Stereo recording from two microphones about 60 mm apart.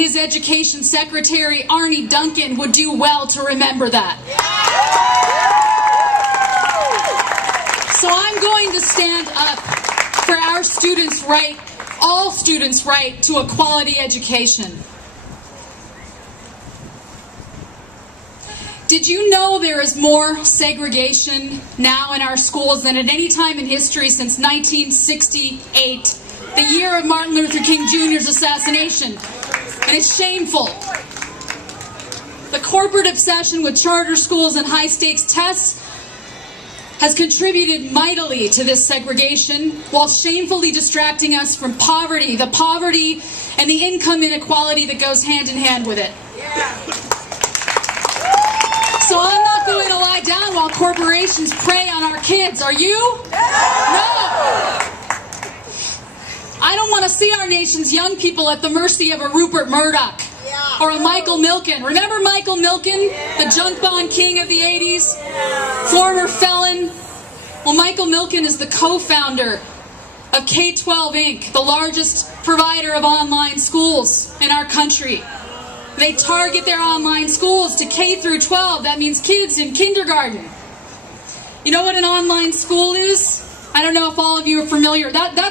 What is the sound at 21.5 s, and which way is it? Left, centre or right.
A woman's voice, left.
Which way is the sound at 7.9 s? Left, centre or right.
Left.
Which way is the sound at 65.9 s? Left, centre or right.
Left.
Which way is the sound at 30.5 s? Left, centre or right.
Left.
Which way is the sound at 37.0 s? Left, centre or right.
Left.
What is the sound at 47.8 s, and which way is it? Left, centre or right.
Applause, left.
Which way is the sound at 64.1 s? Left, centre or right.
Left.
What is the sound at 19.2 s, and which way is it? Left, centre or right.
A woman's voice, left.